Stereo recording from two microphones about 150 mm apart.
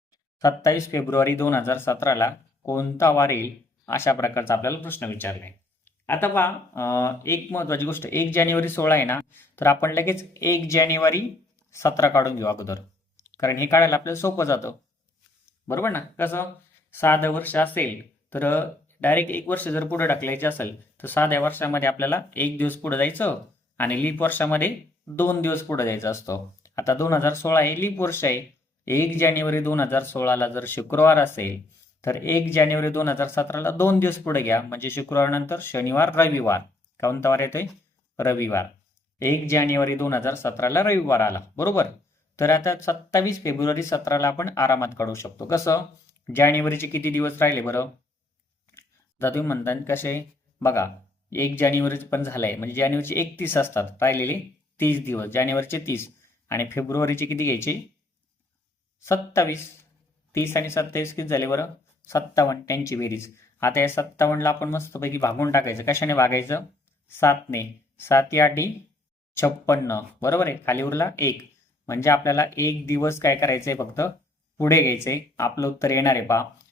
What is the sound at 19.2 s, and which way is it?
Speech, 10° left (ahead or behind).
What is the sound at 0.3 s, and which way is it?
Speech, 25° left (ahead or behind).